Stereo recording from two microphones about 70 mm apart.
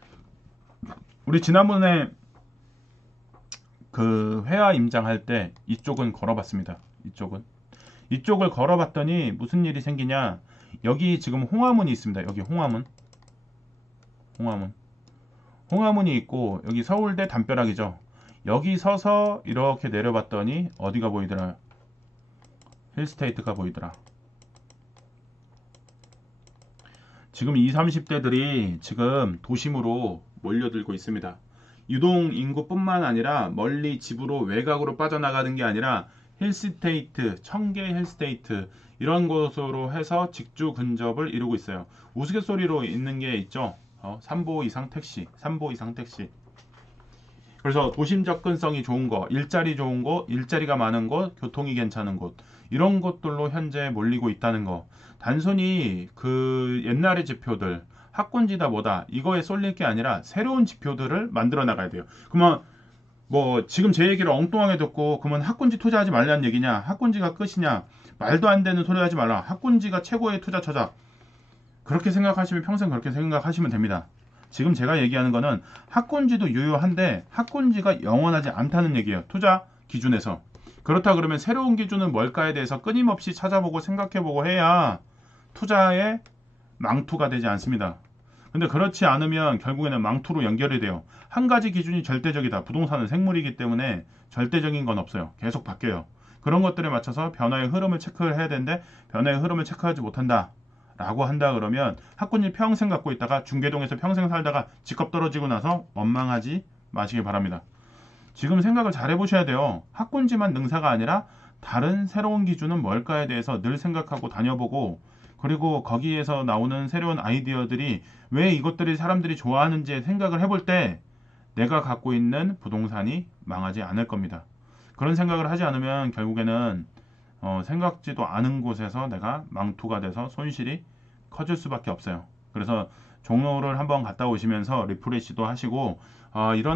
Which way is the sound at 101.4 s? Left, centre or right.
Centre.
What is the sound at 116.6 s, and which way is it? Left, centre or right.
Speech, centre.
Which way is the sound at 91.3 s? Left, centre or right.
Centre.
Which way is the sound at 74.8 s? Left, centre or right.
Centre.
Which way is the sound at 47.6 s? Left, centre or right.
Centre.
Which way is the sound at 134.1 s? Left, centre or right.
Centre.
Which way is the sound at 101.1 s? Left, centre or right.
Centre.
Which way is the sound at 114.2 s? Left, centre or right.
Centre.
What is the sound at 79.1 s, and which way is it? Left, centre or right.
Speech, centre.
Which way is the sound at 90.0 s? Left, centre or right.
Centre.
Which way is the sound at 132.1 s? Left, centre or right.
Centre.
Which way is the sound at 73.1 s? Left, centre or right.
Centre.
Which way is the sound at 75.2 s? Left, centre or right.
Centre.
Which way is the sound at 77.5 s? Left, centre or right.
Centre.